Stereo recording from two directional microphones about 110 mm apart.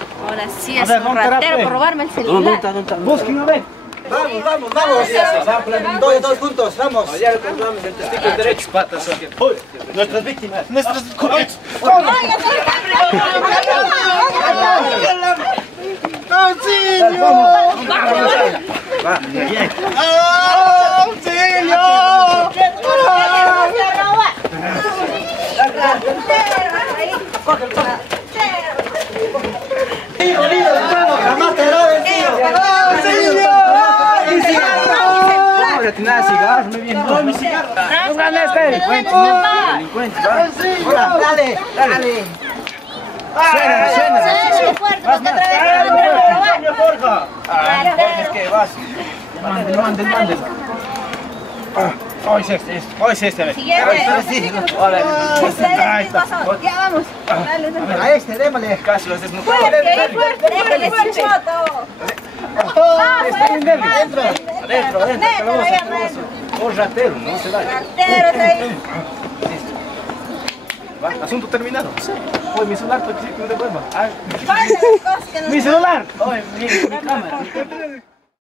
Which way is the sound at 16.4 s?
15° right (ahead or behind).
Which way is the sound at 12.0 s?
50° right (ahead or behind).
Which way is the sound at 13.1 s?
Centre (ahead or behind).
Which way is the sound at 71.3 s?
10° right (ahead or behind).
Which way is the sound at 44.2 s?
30° right (ahead or behind).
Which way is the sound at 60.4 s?
5° right (ahead or behind).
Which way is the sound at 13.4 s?
10° right (ahead or behind).